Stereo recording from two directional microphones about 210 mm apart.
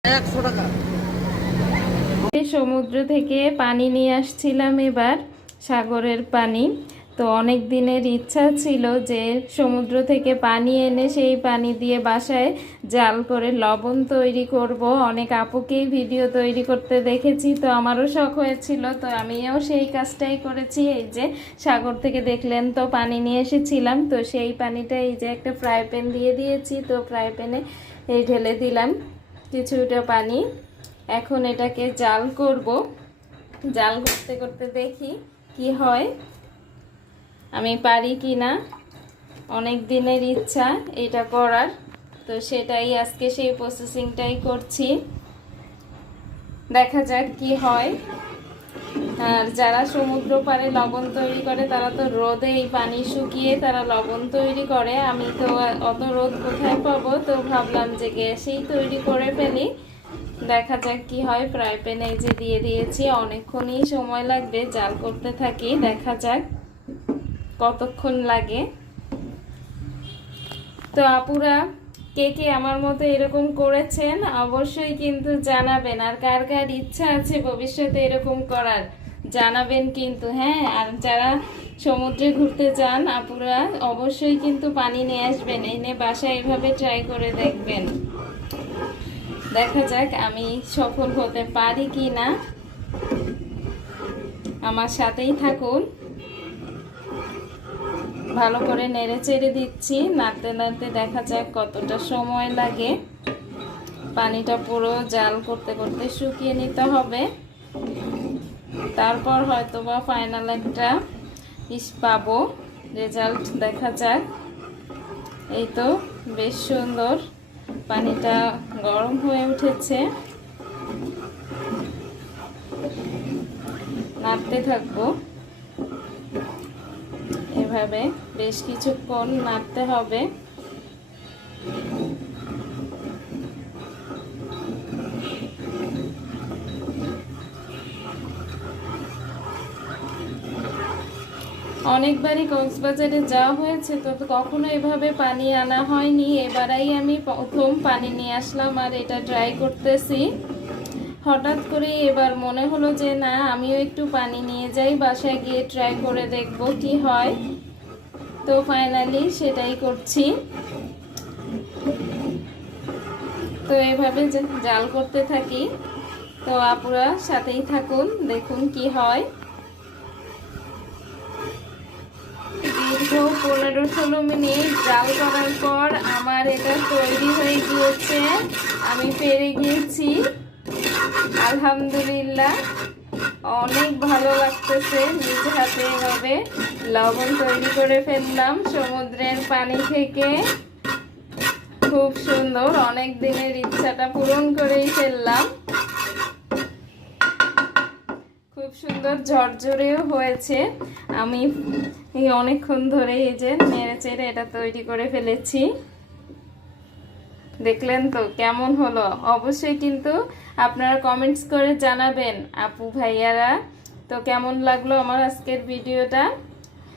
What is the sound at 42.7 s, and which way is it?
A woman's voice, 25° left (ahead or behind).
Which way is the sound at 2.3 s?
5° left (ahead or behind).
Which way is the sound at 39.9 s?
25° left (ahead or behind).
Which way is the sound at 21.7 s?
Centre (ahead or behind).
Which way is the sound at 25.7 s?
15° left (ahead or behind).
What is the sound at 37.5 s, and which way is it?
A woman's voice, 25° left (ahead or behind).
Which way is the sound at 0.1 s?
15° right (ahead or behind).